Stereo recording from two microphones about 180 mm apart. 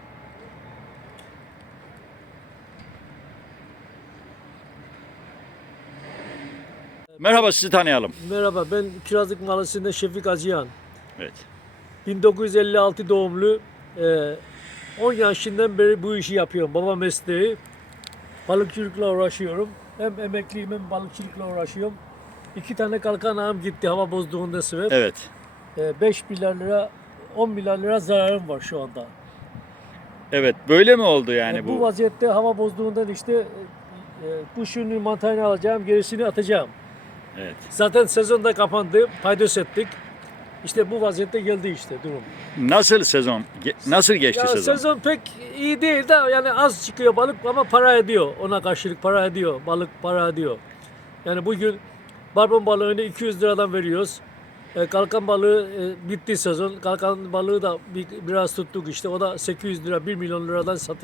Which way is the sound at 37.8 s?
30° left (ahead or behind).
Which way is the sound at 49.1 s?
35° left (ahead or behind).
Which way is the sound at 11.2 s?
5° left (ahead or behind).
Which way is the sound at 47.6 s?
10° left (ahead or behind).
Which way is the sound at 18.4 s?
Centre (ahead or behind).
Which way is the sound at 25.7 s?
25° right (ahead or behind).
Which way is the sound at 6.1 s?
90° left.